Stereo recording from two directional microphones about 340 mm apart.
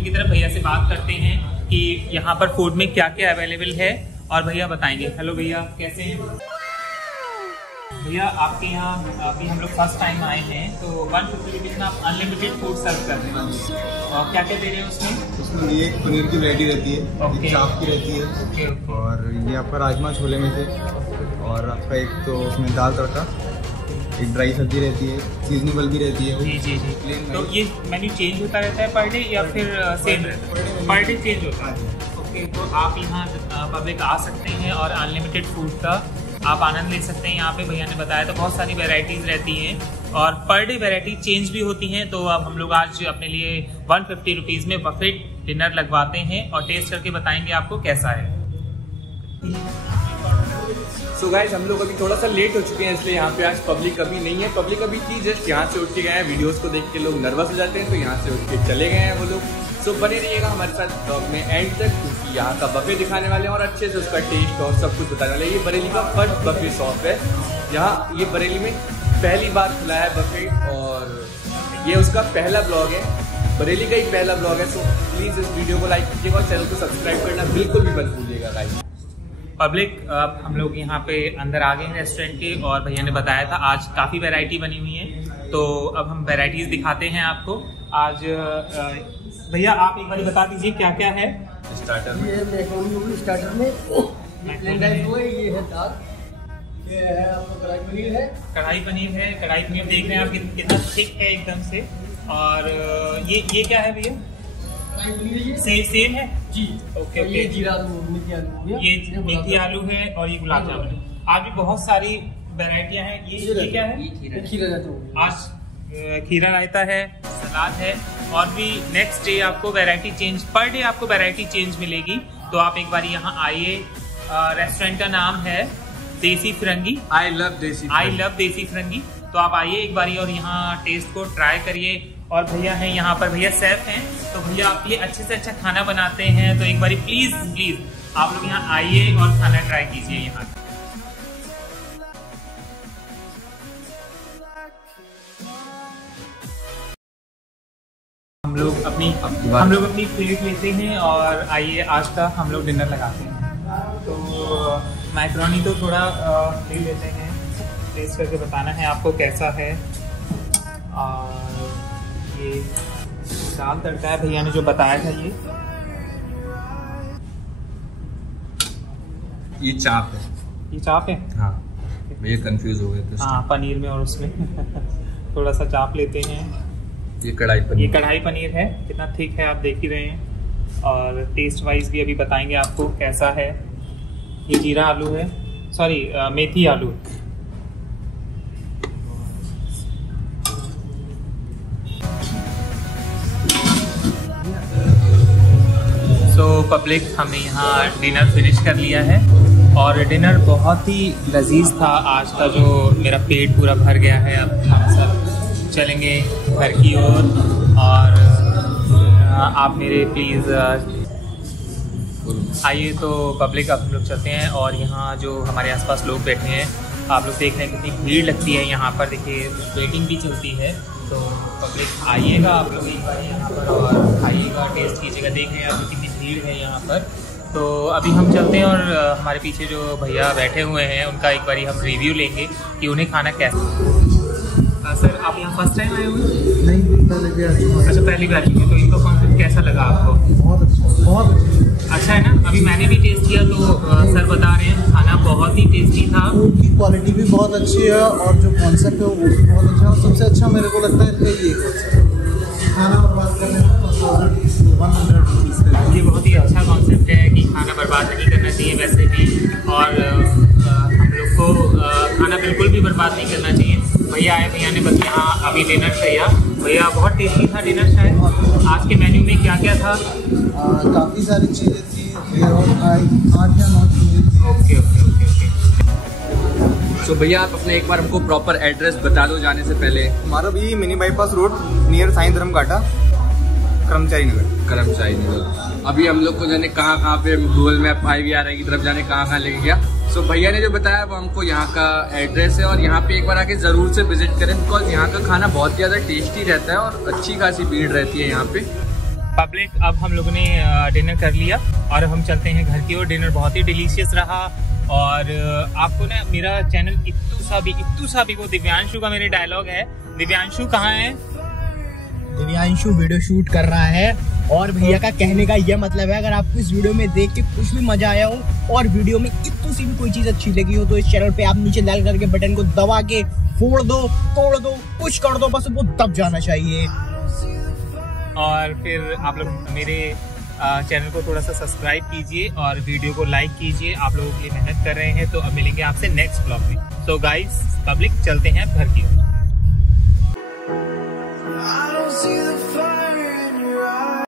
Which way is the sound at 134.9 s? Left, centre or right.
Centre.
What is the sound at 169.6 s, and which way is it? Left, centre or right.
A man's voice, centre.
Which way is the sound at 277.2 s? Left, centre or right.
Centre.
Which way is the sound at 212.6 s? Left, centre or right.
Centre.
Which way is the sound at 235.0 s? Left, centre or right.
Centre.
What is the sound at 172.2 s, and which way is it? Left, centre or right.
A man's voice, centre.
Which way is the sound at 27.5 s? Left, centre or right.
Centre.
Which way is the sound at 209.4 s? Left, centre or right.
Centre.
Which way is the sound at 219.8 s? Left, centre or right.
Centre.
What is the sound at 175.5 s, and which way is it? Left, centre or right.
Speech, centre.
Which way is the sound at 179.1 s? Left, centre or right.
Right.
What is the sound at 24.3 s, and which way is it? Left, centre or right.
Speech, centre.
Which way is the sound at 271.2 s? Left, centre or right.
Centre.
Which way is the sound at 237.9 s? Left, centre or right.
Centre.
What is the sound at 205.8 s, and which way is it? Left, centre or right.
Speech, right.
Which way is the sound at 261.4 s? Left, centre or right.
Centre.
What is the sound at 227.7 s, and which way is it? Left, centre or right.
Speech, centre.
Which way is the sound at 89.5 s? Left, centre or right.
Centre.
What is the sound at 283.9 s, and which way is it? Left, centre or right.
A man's voice, centre.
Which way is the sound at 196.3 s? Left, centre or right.
Centre.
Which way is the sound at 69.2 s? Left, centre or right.
Centre.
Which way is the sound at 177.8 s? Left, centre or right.
Right.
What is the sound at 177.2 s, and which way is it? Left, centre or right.
A man's voice, centre.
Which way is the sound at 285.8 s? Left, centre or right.
Centre.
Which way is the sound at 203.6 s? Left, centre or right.
Right.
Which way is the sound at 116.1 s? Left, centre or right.
Centre.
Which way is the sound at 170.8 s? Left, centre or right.
Centre.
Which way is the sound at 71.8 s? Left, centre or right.
Centre.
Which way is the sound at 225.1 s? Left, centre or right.
Left.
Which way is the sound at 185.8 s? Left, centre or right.
Centre.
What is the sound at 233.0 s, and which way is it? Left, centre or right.
Speech, centre.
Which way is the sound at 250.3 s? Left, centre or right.
Centre.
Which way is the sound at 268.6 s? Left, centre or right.
Centre.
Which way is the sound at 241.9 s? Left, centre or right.
Centre.